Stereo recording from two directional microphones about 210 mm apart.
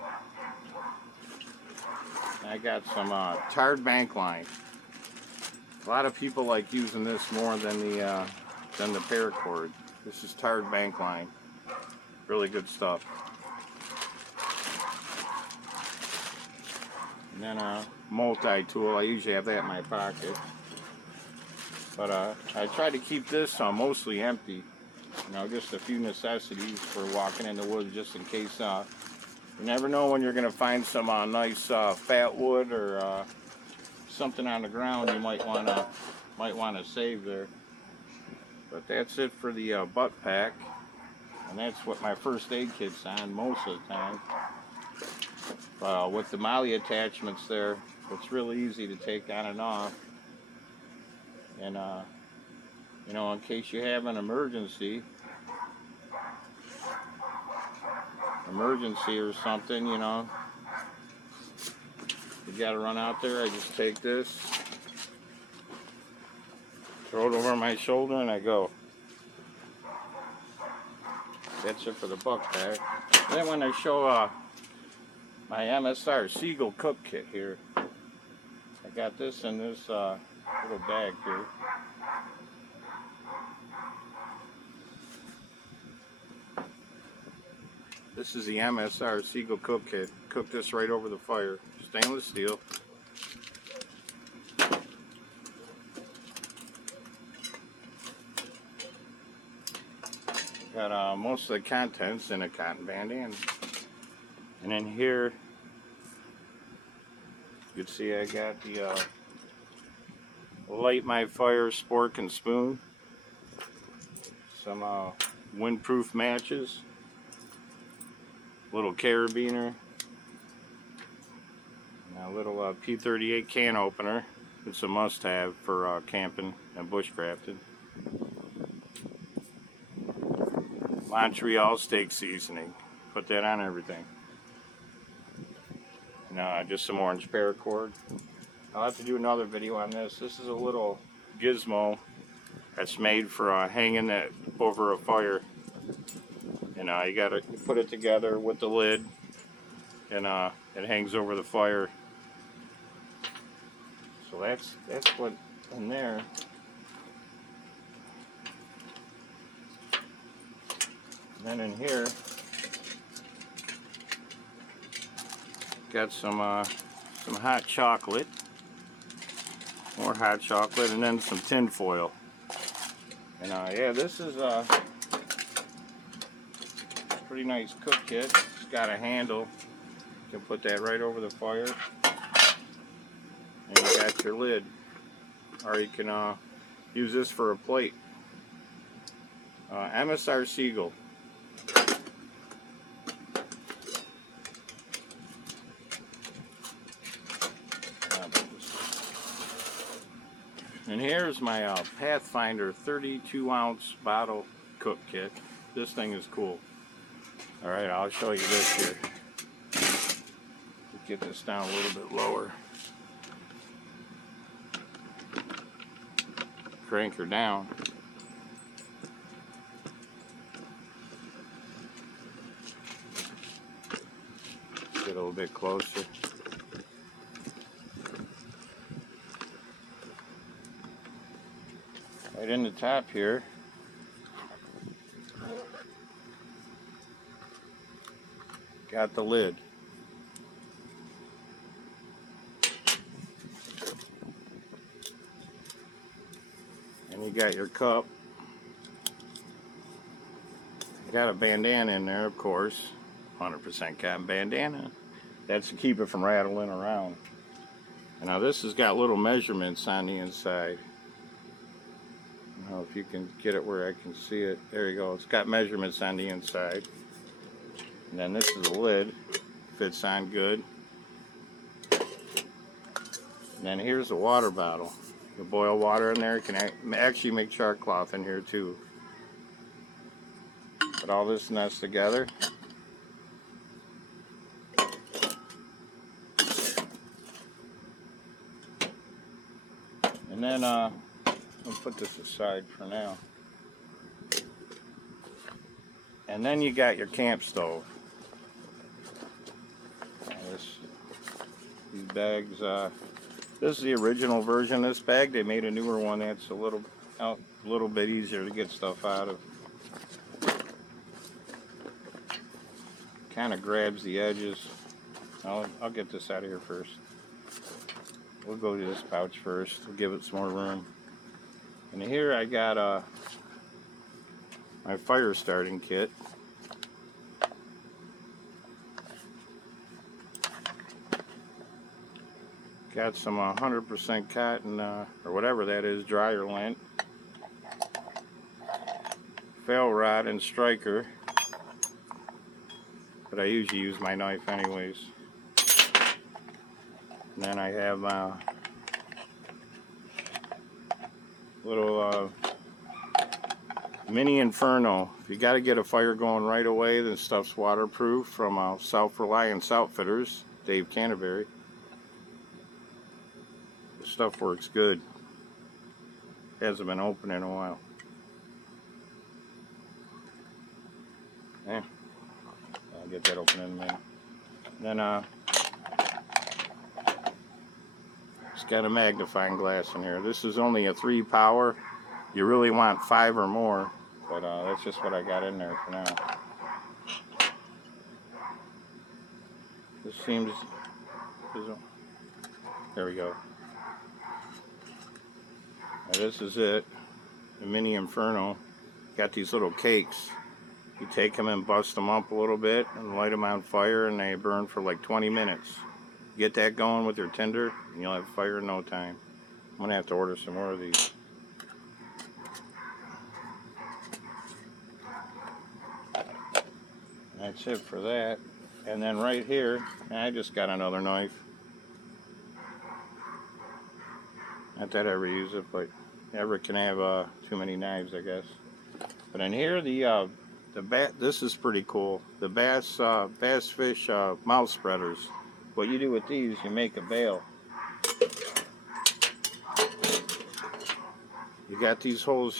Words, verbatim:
I got some uh, tarred bank line. A lot of people like using this more than the uh, than the paracord. This is tarred bank line. Really good stuff. And then a multi-tool. I usually have that in my pocket. But uh, I try to keep this uh, mostly empty. You know, just a few necessities for walking in the woods, just in case. Uh, you never know when you're going to find some uh, nice uh, fat wood or uh, something on the ground you might want to might want to save there. But that's it for the uh, butt pack, and that's what my first aid kit's on most of the time. Uh, with the MOLLE attachments there, it's really easy to take on and off. And uh, you know, in case you have an emergency, emergency or something, you know, you gotta run out there. I just take this, throw it over my shoulder, and I go. That's it for the buck pack. And then when I show uh, my M S R Seagull Cook Kit here, I got this in this uh, little bag here. This is the M S R Seagull Cook Kit. Cook this right over the fire. Stainless steel. Got uh, most of the contents in a cotton bandana. And in here, you can see I got the uh, Light My Fire spork and spoon. Some uh, windproof matches. Little carabiner. And a little uh, P thirty-eight can opener. It's a must-have for uh, camping and bushcrafting. Montreal steak seasoning. Put that on everything. And uh, just some orange paracord. I'll have to do another video on this. This is a little gizmo that's made for uh, hanging it over a fire. And uh, you gotta put it together with the lid, and uh, it hangs over the fire. So that's that's what in there. And then in here, got some uh, some hot chocolate, more hot chocolate, and then some tin foil. And uh, yeah, this is uh, a pretty nice cook kit. It's got a handle. You can put that right over the fire, and you got your lid. Or you can uh, use this for a plate. Uh, M S R Seagull. And here's my uh, Pathfinder thirty-two ounce bottle cook kit. This thing is cool. Alright, I'll show you this here. Get this down a little bit lower. Crank her down. Get a little bit closer. Right in the top here, Got the lid. And you got your cup. Got a bandana in there, of course. one hundred percent cotton bandana. That's to keep it from rattling around. And now this has got little measurements on the inside. I don't know if you can get it where I can see it. There you go. It's got measurements on the inside. And then this is a lid. Fits on good. And then here's a water bottle. You boil water in there. You can actually make shark cloth in here too. Put all this nuts together. And then uh, I'll put this aside for now. And then you got your camp stove. This, these bags, uh, this is the original version of this bag. They made a newer one that's a little, a little bit easier to get stuff out of. Kind of grabs the edges. I'll, I'll get this out of here first. We'll go to this pouch first. We'll give it some more room. And here I got uh, my fire starting kit. Got some one hundred percent cotton, uh, or whatever that is, dryer lint, fail rod and striker, but I usually use my knife anyways. And then I have uh, little uh, mini Inferno. If you got to get a fire going right away, this stuff's waterproof, from uh, Self Reliance Outfitters, Dave Canterbury. Stuff works good. Hasn't been open in a while. Yeah, I'll get that open in a minute. Then uh, it's got a magnifying glass in here. This is only a three power. You really want five or more, but uh, that's just what I got in there for now. This seems. There we go. Now this is it, the mini Inferno. Got these little cakes. You take them and bust them up a little bit and light them on fire, and they burn for like twenty minutes. Get that going with your tinder and you'll have fire in no time. I'm gonna have to order some more of these. That's it for that. And then right here, I just got another knife. Not that I ever use it, but never can have uh, too many knives, I guess. But in here, the uh, the bat. This is pretty cool. The bass uh, bass fish uh, mouth spreaders. What you do with these, you make a bail. You got these holes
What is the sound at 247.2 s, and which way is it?
Speech, 15° left (ahead or behind).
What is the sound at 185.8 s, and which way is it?
Speech, 15° left (ahead or behind).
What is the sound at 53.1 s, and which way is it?
Speech, 5° left (ahead or behind).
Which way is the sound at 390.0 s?
10° left (ahead or behind).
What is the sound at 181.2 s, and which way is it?
Speech, centre (ahead or behind).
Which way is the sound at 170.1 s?
10° left (ahead or behind).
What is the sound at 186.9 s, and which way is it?
Speech, 15° left (ahead or behind).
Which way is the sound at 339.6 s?
5° left (ahead or behind).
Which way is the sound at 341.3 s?
10° right (ahead or behind).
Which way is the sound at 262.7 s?
15° left (ahead or behind).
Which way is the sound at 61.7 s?
15° right (ahead or behind).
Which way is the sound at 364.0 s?
20° left (ahead or behind).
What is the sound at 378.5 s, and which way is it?
Speech, 20° left (ahead or behind).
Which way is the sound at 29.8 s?
10° left (ahead or behind).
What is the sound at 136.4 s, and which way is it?
Speech, 10° right (ahead or behind).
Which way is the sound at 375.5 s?
15° right (ahead or behind).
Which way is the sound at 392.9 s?
10° left (ahead or behind).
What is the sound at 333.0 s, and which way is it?
Speech, 15° left (ahead or behind).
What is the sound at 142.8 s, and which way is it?
Speech, 5° left (ahead or behind).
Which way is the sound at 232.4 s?
10° left (ahead or behind).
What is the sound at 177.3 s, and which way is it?
Speech, 5° left (ahead or behind).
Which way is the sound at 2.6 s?
10° left (ahead or behind).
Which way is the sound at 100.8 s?
Centre (ahead or behind).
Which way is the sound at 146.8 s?
5° left (ahead or behind).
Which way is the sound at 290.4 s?
5° left (ahead or behind).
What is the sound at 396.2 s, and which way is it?
Speech, 5° left (ahead or behind).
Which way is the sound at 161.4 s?
15° right (ahead or behind).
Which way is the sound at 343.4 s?
10° left (ahead or behind).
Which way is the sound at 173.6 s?
15° right (ahead or behind).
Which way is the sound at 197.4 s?
15° right (ahead or behind).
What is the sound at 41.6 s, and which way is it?
Speech, 5° left (ahead or behind).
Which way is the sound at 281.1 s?
15° left (ahead or behind).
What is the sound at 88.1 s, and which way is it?
Speech, 15° left (ahead or behind).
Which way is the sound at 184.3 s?
15° left (ahead or behind).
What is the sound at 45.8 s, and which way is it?
Speech, 5° left (ahead or behind).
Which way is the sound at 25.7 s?
5° left (ahead or behind).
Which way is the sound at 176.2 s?
15° right (ahead or behind).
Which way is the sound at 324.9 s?
20° left (ahead or behind).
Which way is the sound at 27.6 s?
5° left (ahead or behind).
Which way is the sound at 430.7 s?
15° left (ahead or behind).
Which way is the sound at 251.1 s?
20° left (ahead or behind).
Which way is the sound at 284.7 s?
10° right (ahead or behind).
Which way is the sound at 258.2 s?
20° left (ahead or behind).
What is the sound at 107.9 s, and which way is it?
Speech, 10° right (ahead or behind).